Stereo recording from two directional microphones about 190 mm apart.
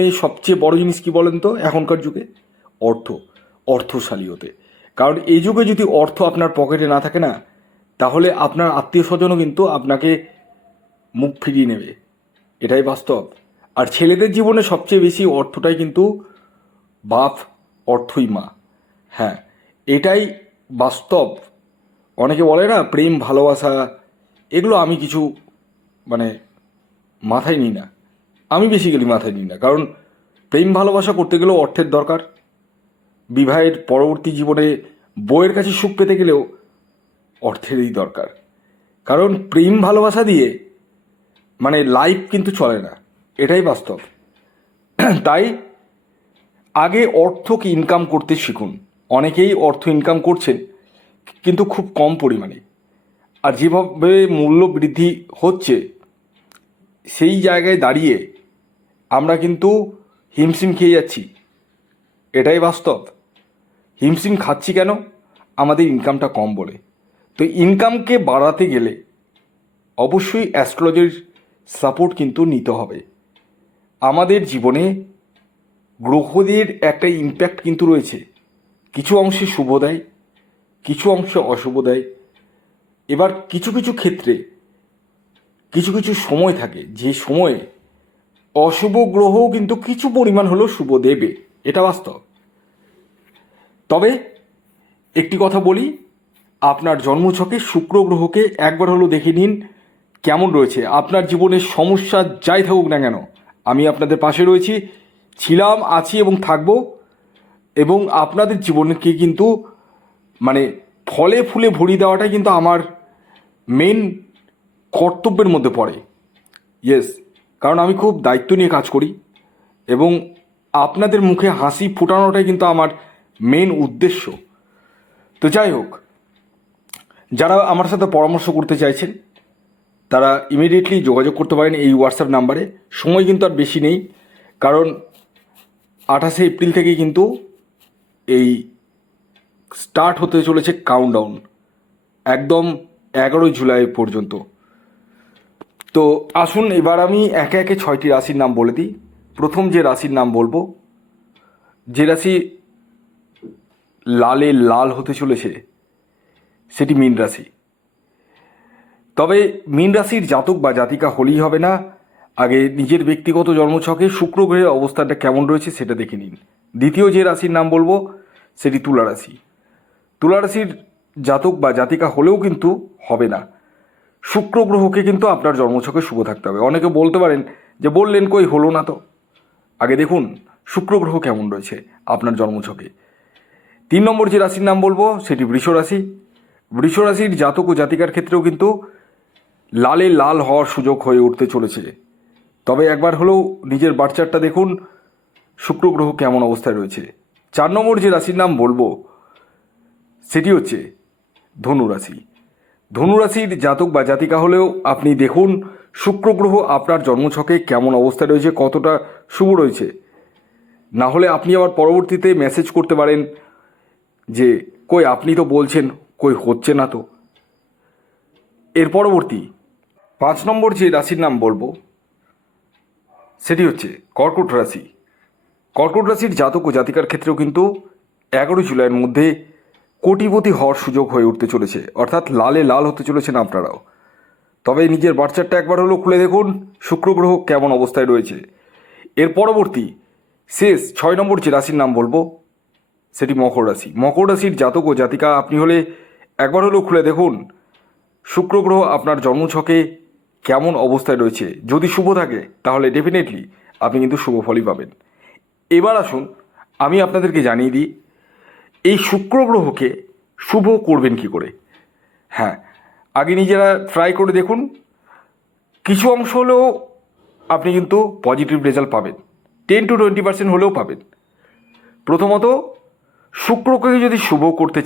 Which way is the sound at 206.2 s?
5° left (ahead or behind).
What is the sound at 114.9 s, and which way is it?
Speech, 10° left (ahead or behind).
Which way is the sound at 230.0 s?
5° left (ahead or behind).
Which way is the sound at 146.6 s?
15° left (ahead or behind).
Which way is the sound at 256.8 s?
5° right (ahead or behind).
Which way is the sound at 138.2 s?
10° left (ahead or behind).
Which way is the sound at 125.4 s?
10° left (ahead or behind).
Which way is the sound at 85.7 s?
15° left (ahead or behind).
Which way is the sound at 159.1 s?
5° left (ahead or behind).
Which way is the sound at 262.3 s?
5° left (ahead or behind).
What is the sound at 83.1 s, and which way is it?
Speech, 15° left (ahead or behind).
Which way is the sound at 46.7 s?
10° left (ahead or behind).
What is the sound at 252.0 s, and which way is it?
A man's voice, 10° left (ahead or behind).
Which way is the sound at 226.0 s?
15° left (ahead or behind).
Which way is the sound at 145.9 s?
10° left (ahead or behind).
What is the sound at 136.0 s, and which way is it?
Speech, 10° left (ahead or behind).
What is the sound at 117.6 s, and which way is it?
Speech, 10° left (ahead or behind).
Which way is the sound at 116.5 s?
10° left (ahead or behind).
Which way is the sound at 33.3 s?
15° left (ahead or behind).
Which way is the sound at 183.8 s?
5° left (ahead or behind).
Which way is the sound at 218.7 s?
10° left (ahead or behind).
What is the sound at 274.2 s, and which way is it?
Speech, 5° left (ahead or behind).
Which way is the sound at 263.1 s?
5° left (ahead or behind).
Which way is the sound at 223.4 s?
Centre (ahead or behind).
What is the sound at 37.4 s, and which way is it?
A man's voice, 15° left (ahead or behind).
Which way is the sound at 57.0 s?
10° left (ahead or behind).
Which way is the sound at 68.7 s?
10° left (ahead or behind).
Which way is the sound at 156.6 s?
5° left (ahead or behind).